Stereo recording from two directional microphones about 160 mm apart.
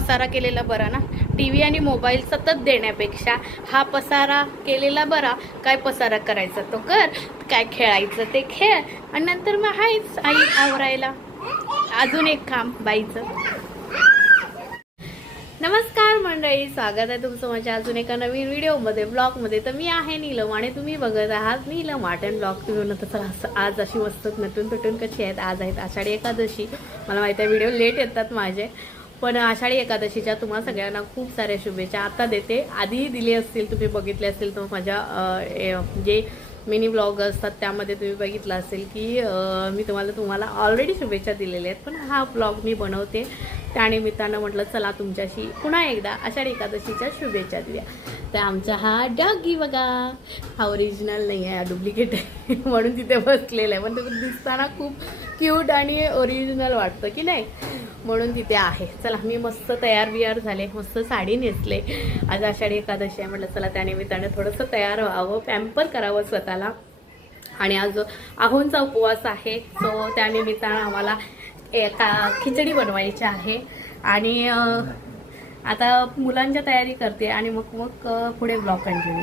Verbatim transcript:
पसारा केलेला बरा ना, टी व्ही आणि मोबाईल सतत देण्यापेक्षा हा पसारा केलेला बरा. काय पसारा करायचा तो कर, काय खेळायचं ते खेळ, आणि नंतर मग हायच आई आवरायला. अजून एक काम बाईचं. नमस्कार मंडळी, स्वागत आहे तुमचं माझ्या अजून एका नवीन व्हिडिओमध्ये, ब्लॉगमध्ये. तर मी आहे नीलम आणि तुम्ही बघत आहात नीलम आर्ट अँड ब्लॉग. तुम्ही म्हणत असाल असं आज अशी मस्त नटून पेटून कशी आहेत. आज आहेत आषाढी एकादशी. मला माहिती आहे व्हिडिओ लेट येतात माझे, पण आषाढी एकादशीच्या तुम्हा सगळ्यांना खूप साऱ्या शुभेच्छा आता देते. आधीही दिले असतील, तुम्ही बघितले असतील तर माझ्या जे मिनी ब्लॉग असतात त्यामध्ये तुम्ही बघितलं असेल की मी तुम्हाला तुम्हाला ऑलरेडी शुभेच्छा दिलेल्या आहेत. पण हा ब्लॉग मी बनवते त्यानिमित्तानं म्हटलं चला तुमच्याशी पुन्हा एकदा आषाढी एकादशीच्या शुभेच्छा देऊया. तर आमचा हा डॉगी बघा, हा ओरिजिनल नाही आहे, हा डुप्लिकेट आहे म्हणून तिथे बसलेला आहे. पण तो दिसताना खूप क्यूट आणि ओरिजिनल वाटतं की नाही, म्हणून तिथे आहे. चला मी मस्त तयार बियार झाले, मस्त साडी नेसले. आज आषाढी एकादशी आहे म्हटलं चला त्यानिमित्तानं थोडंसं तयार व्हावं, पॅम्पर करावं स्वतःला. आणि आज आहोंचा उपवास आहे, सो त्यानिमित्तानं आम्हाला एका खिचडी बनवायची आहे. आणि आता मुलांच्या तयारी करते आणि मग मग पुढे ब्लॉग कंटिन्यू.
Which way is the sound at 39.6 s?
10° left (ahead or behind).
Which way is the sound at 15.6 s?
10° left (ahead or behind).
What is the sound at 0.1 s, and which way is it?
A woman's voice, 5° left (ahead or behind).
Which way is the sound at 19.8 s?
5° left (ahead or behind).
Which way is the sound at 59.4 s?
15° left (ahead or behind).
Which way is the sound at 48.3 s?
30° left (ahead or behind).